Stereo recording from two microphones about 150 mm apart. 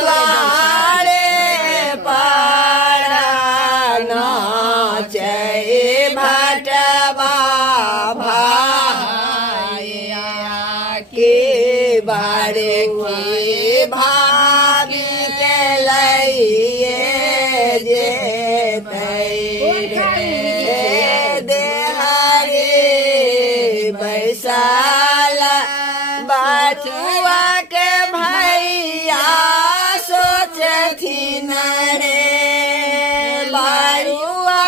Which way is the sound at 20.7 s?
20° left (ahead or behind).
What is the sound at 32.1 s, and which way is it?
Music, 35° left (ahead or behind).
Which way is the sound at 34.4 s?
5° left (ahead or behind).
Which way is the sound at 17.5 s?
20° left (ahead or behind).